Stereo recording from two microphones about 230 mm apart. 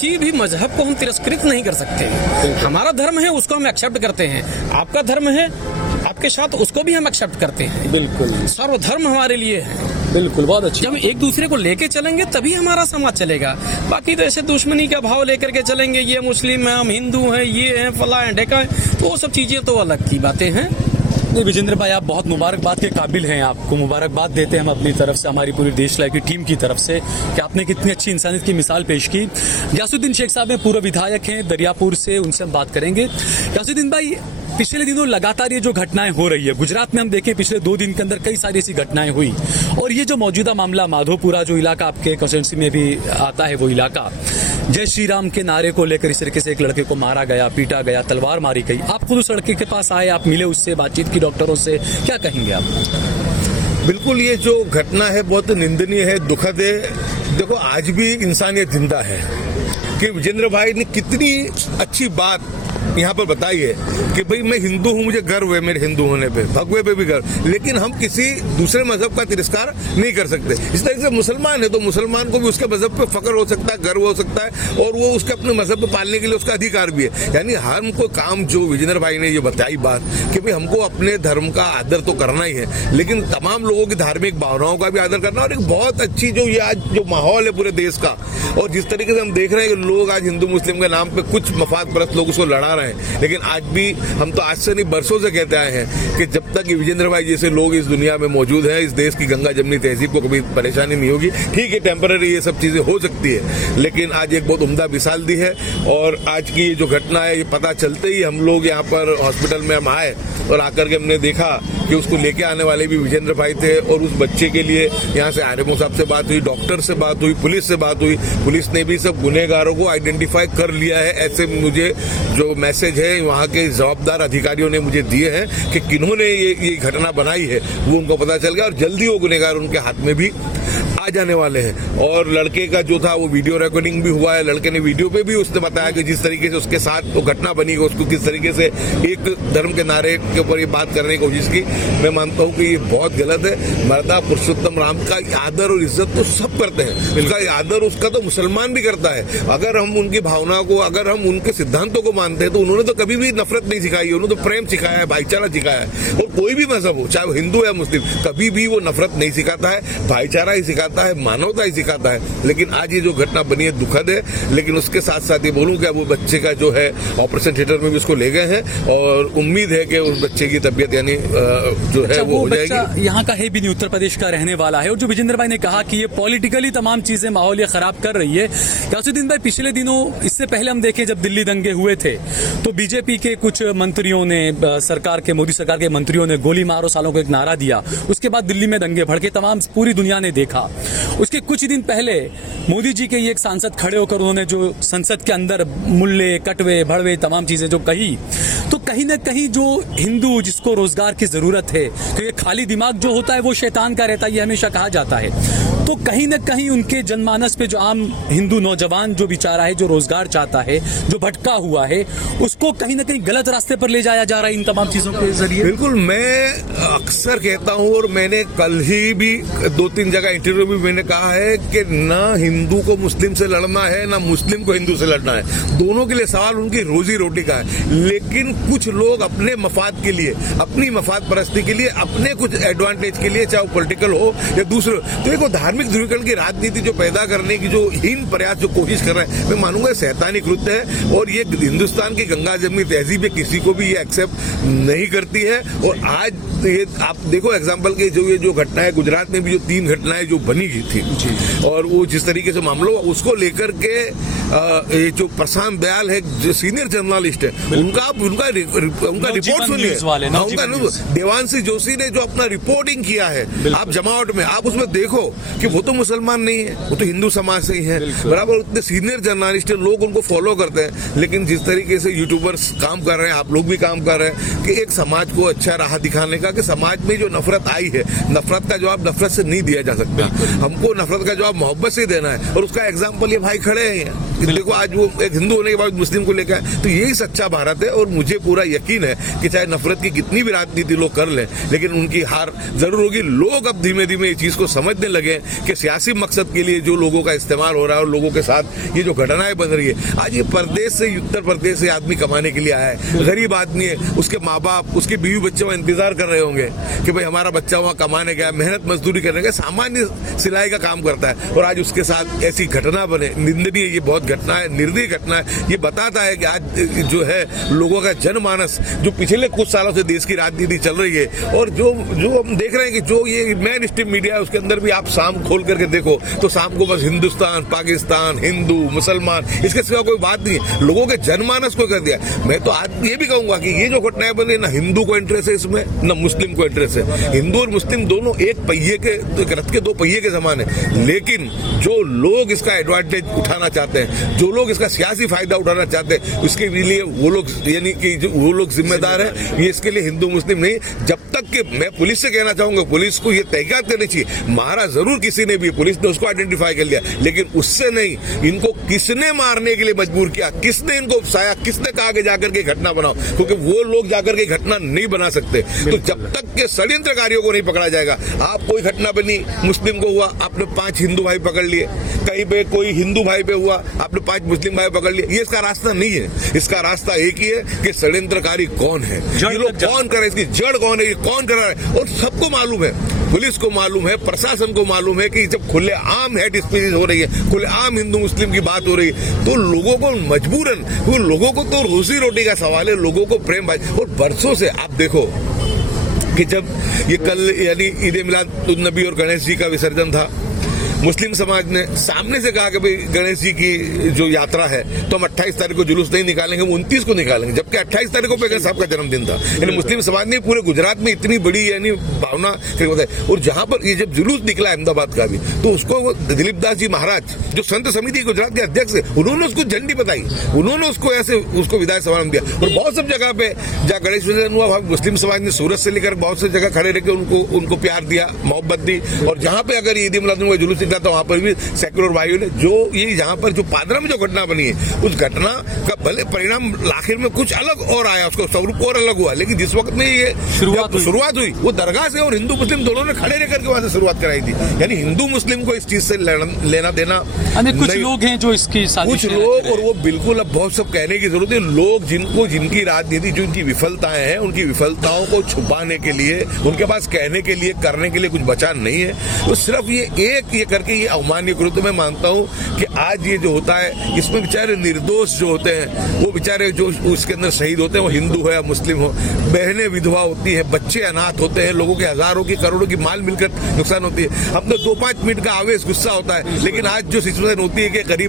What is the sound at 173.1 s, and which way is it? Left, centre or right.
Speech, right.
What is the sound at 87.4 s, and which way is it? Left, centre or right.
A man's voice, right.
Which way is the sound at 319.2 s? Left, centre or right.
Right.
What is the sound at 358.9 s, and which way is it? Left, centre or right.
A man's voice, right.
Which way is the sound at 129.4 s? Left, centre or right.
Right.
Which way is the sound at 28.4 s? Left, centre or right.
Right.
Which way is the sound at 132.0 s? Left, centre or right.
Right.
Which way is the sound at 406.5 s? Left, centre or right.
Right.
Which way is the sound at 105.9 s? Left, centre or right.
Right.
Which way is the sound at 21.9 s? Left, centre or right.
Right.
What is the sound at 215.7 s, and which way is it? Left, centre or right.
Speech, right.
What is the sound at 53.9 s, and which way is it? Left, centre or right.
A man's voice, right.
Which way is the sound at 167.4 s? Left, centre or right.
Right.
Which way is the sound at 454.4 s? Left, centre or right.
Right.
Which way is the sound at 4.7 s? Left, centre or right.
Right.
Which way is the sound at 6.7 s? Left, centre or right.
Right.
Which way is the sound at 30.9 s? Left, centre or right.
Right.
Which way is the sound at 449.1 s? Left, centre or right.
Right.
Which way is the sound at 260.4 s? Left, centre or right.
Right.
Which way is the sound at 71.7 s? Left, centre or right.
Right.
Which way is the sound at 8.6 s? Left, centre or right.
Right.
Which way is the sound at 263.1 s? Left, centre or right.
Right.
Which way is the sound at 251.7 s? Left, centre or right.
Right.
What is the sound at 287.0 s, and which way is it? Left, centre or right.
Speech, right.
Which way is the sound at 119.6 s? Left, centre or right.
Right.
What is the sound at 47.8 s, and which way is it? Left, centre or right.
A man's voice, right.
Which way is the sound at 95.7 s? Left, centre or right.
Right.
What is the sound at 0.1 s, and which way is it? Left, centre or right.
A man's voice, right.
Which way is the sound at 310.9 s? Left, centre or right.
Right.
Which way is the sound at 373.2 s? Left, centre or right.
Right.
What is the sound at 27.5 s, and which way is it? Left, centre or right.
Speech, right.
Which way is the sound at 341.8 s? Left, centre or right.
Right.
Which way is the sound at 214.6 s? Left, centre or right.
Right.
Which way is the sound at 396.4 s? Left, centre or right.
Right.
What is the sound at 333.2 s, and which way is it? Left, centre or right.
Speech, right.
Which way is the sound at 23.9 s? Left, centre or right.
Right.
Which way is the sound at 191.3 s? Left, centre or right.
Right.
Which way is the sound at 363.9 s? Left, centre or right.
Right.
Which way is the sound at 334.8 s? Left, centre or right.
Right.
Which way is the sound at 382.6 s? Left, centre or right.
Right.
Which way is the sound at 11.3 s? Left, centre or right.
Right.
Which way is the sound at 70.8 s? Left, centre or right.
Right.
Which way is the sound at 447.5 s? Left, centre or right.
Centre.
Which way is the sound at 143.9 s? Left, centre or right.
Right.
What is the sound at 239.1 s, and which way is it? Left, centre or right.
Speech, right.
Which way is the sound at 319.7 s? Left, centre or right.
Right.